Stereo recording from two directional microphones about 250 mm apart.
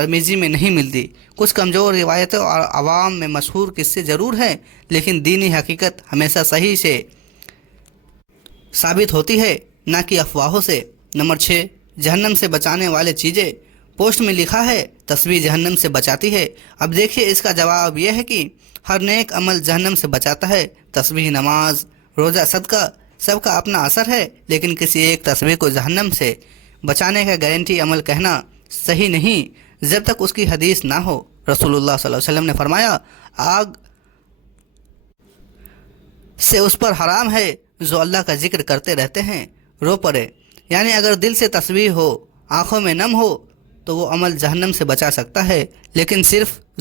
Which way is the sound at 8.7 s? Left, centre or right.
Right.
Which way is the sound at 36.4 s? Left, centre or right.
Right.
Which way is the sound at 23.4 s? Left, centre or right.
Right.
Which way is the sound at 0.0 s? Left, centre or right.
Right.